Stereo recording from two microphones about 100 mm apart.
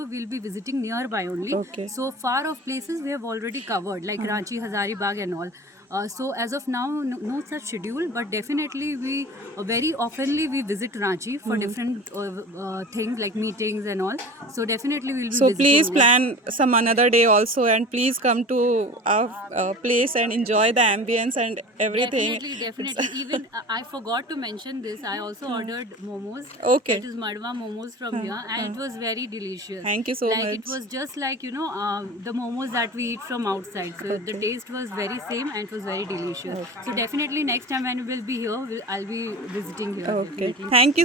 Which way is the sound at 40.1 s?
65° right (ahead or behind).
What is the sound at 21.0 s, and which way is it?
A woman's voice, 70° right (ahead or behind).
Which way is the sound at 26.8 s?
45° right (ahead or behind).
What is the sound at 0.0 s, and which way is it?
A woman's voice, 30° right (ahead or behind).